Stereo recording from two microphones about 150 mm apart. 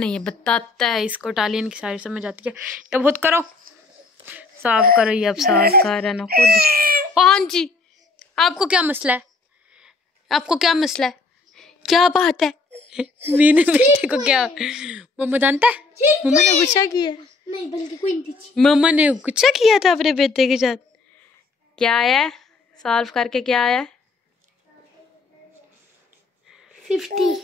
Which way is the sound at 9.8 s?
5° right (ahead or behind).